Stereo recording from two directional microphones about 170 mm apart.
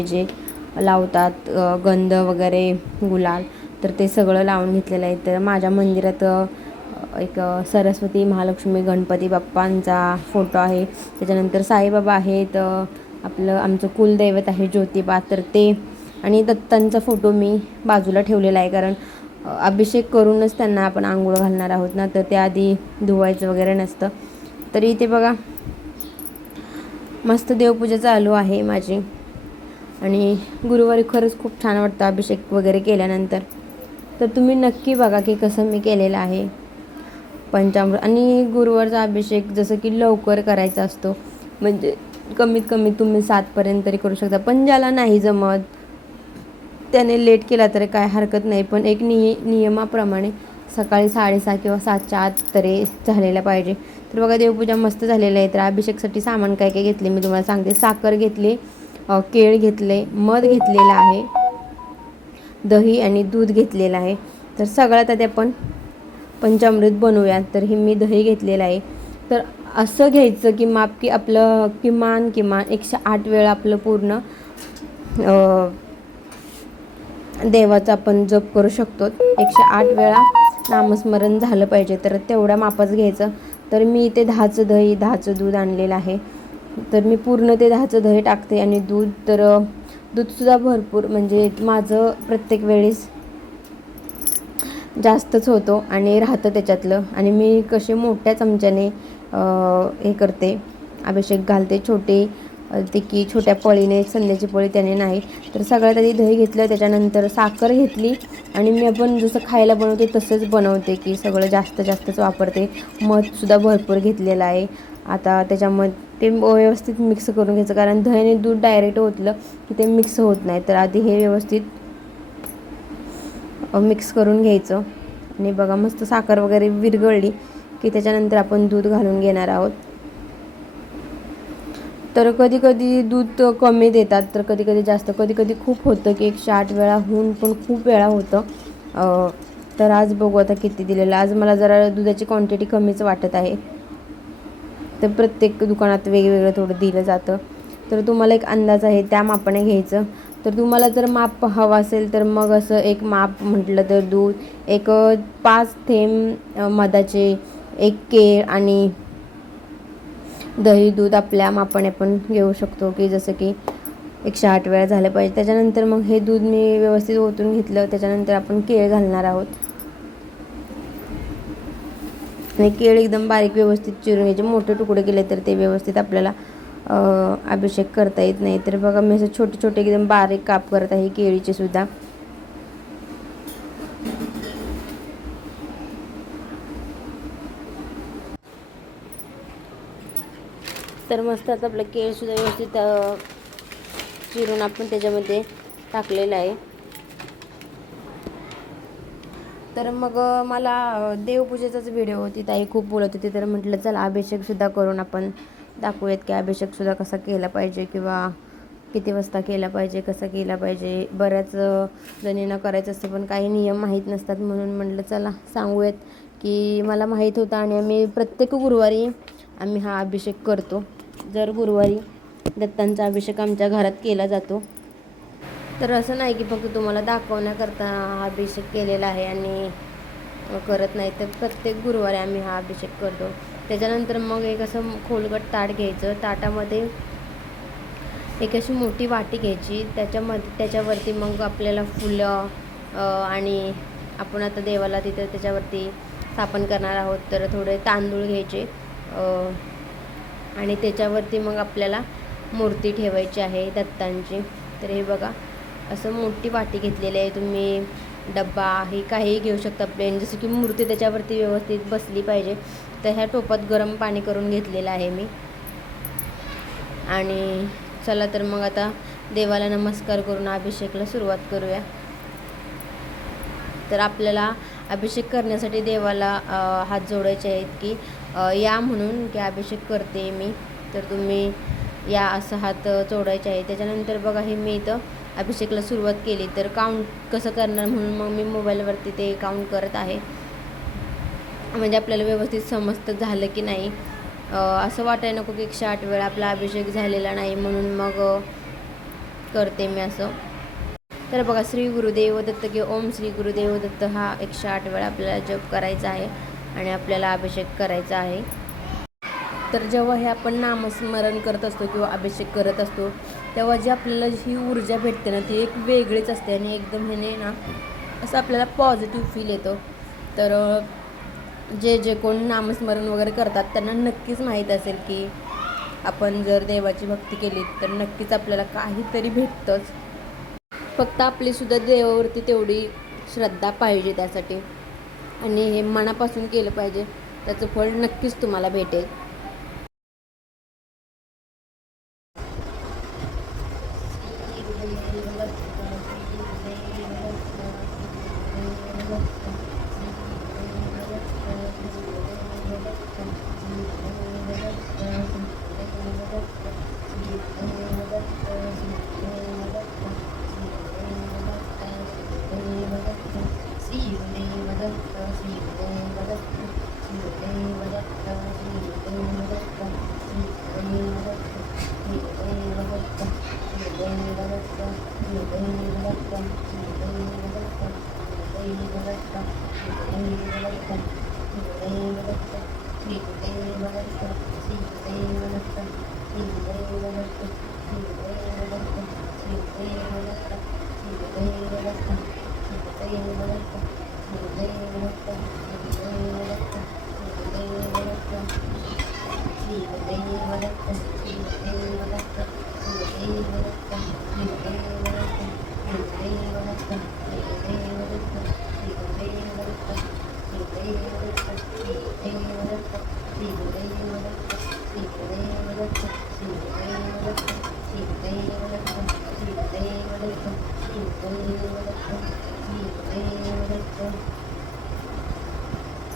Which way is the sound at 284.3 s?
5° left (ahead or behind).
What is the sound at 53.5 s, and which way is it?
Speech, centre (ahead or behind).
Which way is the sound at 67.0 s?
5° right (ahead or behind).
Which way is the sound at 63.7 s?
15° right (ahead or behind).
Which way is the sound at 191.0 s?
10° right (ahead or behind).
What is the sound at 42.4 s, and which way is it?
A woman's voice, 10° right (ahead or behind).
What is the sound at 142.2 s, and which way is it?
A woman's voice, centre (ahead or behind).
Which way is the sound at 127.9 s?
20° right (ahead or behind).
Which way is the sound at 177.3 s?
15° right (ahead or behind).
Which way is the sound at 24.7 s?
5° left (ahead or behind).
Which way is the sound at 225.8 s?
10° left (ahead or behind).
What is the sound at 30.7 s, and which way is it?
A woman's voice, 30° right (ahead or behind).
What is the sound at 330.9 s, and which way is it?
A woman's voice, 25° left (ahead or behind).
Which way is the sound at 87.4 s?
20° right (ahead or behind).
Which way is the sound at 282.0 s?
5° left (ahead or behind).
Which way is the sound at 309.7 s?
15° left (ahead or behind).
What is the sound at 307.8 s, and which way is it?
A woman's voice, 10° left (ahead or behind).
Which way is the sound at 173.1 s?
20° right (ahead or behind).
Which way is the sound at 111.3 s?
20° right (ahead or behind).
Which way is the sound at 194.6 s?
Centre (ahead or behind).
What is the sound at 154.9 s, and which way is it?
A woman's voice, 20° right (ahead or behind).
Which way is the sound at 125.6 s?
20° right (ahead or behind).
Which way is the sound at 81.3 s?
Centre (ahead or behind).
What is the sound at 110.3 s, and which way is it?
A woman's voice, 20° right (ahead or behind).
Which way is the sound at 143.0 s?
20° right (ahead or behind).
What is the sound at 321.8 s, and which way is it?
A woman's voice, 25° left (ahead or behind).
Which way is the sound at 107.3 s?
5° right (ahead or behind).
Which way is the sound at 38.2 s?
Centre (ahead or behind).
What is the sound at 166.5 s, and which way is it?
A woman's voice, 15° right (ahead or behind).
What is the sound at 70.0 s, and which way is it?
A woman's voice, 25° right (ahead or behind).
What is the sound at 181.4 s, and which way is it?
Speech, centre (ahead or behind).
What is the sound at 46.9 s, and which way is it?
A woman's voice, 15° right (ahead or behind).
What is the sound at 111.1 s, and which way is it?
A woman's voice, 5° right (ahead or behind).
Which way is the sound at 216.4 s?
20° left (ahead or behind).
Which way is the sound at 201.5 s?
20° left (ahead or behind).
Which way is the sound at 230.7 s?
15° left (ahead or behind).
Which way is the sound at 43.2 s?
25° right (ahead or behind).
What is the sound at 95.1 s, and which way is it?
A woman's voice, 25° right (ahead or behind).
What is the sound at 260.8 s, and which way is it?
A woman's voice, 5° left (ahead or behind).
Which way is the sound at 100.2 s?
20° right (ahead or behind).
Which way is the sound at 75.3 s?
15° right (ahead or behind).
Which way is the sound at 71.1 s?
25° right (ahead or behind).